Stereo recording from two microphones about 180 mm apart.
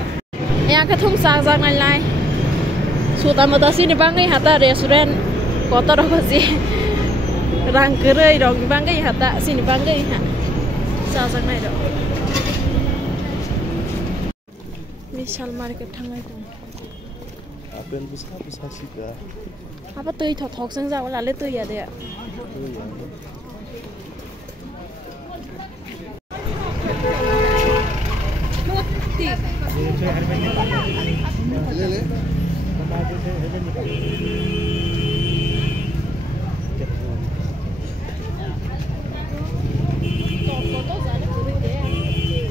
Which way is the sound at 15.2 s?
10° right (ahead or behind).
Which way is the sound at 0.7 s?
25° right (ahead or behind).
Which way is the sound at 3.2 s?
30° right (ahead or behind).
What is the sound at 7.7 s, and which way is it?
Speech, 15° right (ahead or behind).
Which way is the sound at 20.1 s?
25° right (ahead or behind).